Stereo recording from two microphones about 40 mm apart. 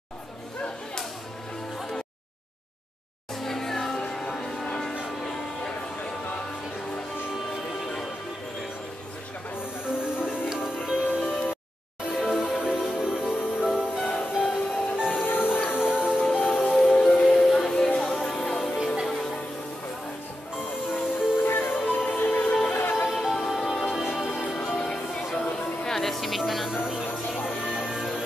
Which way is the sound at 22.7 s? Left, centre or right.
Left.